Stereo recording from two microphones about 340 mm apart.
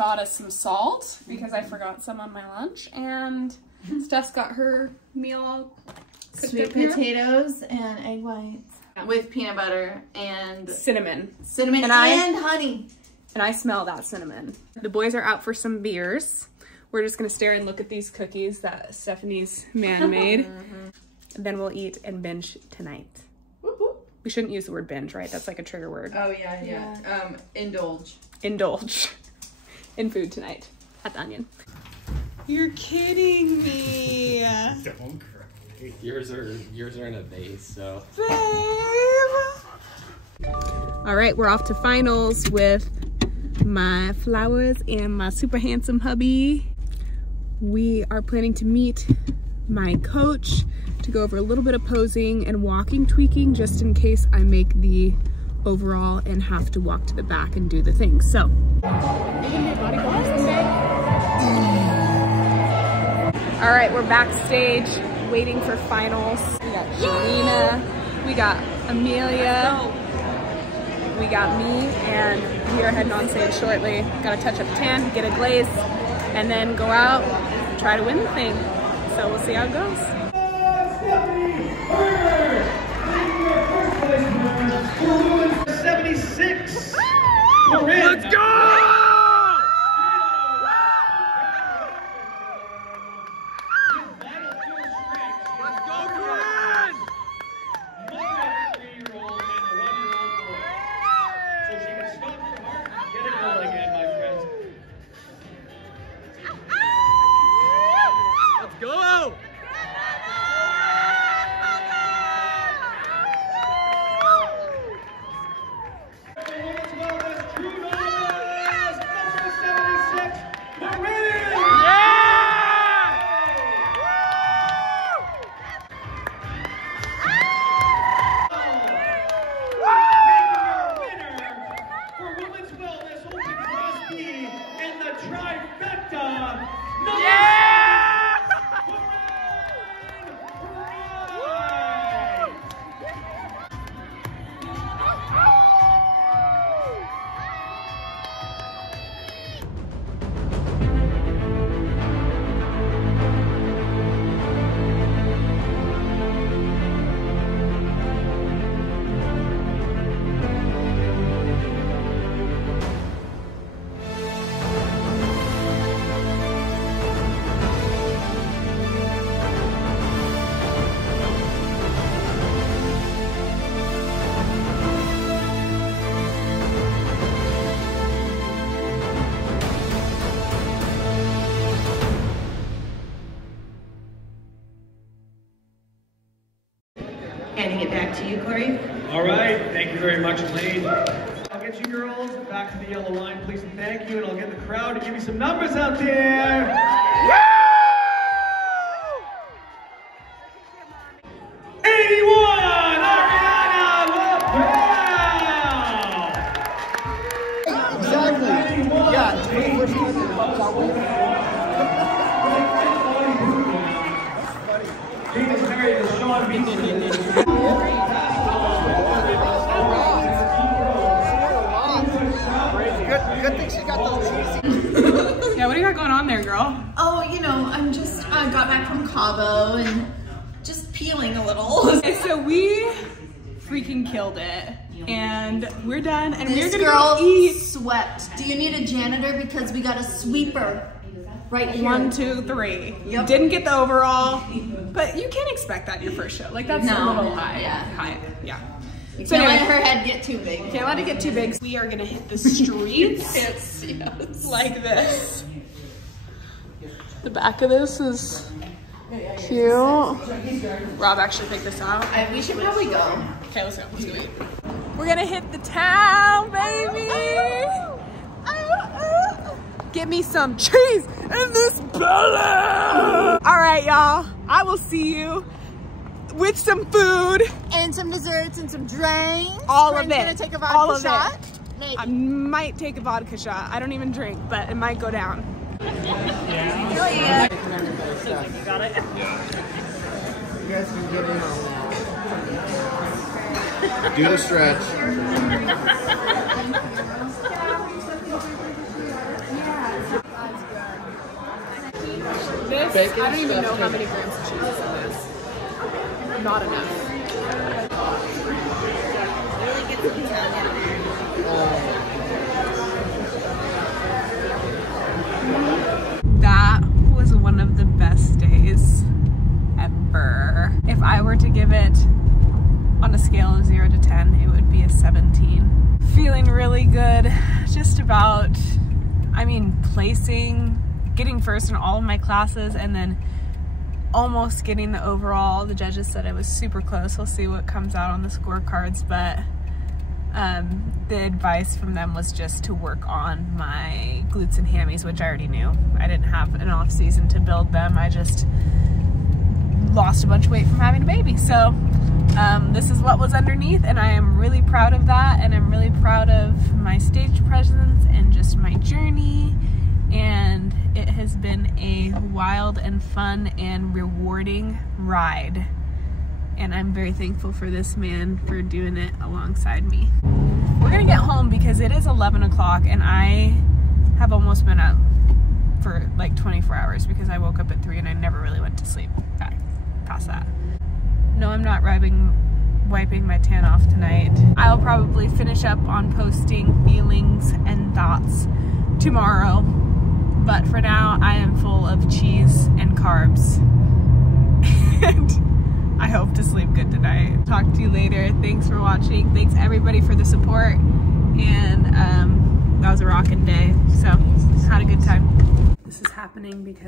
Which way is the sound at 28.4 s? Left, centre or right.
Centre.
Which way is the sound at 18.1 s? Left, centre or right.
Centre.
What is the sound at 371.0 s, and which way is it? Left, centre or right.
A man's voice, centre.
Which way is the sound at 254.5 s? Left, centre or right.
Centre.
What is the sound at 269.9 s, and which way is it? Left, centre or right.
Speech, centre.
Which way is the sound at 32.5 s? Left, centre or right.
Centre.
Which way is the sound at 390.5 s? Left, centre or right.
Centre.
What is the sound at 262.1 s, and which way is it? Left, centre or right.
A woman's voice, left.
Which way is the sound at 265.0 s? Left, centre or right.
Centre.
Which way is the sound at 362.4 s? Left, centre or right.
Centre.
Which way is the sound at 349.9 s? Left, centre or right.
Centre.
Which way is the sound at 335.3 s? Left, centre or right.
Centre.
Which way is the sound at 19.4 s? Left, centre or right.
Right.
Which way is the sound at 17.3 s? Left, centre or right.
Right.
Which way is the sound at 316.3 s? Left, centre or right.
Centre.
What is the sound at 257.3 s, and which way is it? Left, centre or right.
Speech, centre.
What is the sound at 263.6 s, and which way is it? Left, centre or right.
A woman's voice, centre.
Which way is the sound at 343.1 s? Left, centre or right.
Centre.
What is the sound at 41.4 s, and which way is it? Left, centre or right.
Speech, centre.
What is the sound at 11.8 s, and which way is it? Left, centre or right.
A woman's voice, centre.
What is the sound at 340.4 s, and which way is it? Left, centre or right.
Speech, centre.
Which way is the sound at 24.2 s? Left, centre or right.
Centre.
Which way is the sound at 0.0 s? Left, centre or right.
Centre.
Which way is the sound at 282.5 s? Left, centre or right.
Centre.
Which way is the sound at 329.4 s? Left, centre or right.
Centre.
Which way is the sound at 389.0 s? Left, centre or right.
Centre.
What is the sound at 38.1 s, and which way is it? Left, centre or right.
Baby cry, centre.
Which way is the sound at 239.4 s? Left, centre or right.
Centre.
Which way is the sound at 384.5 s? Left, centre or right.
Centre.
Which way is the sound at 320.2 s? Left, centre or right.
Centre.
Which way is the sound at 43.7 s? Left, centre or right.
Centre.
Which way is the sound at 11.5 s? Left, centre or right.
Centre.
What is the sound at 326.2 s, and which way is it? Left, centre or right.
Vehicle, centre.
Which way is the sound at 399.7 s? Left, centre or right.
Centre.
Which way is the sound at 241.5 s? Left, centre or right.
Centre.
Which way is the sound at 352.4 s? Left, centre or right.
Centre.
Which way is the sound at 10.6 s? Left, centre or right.
Right.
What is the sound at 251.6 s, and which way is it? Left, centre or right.
A woman's voice, centre.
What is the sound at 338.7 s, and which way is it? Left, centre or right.
Speech, centre.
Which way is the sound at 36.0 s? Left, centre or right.
Centre.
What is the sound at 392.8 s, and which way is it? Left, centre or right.
A woman's voice, centre.